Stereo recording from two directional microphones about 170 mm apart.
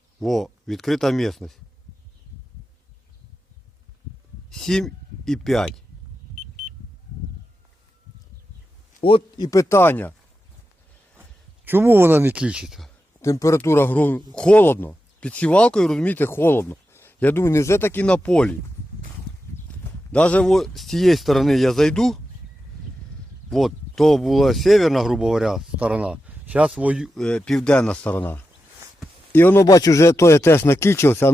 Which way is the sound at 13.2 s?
20° left (ahead or behind).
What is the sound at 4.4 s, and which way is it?
Speech, 5° left (ahead or behind).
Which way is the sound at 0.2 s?
Centre (ahead or behind).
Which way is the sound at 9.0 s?
30° left (ahead or behind).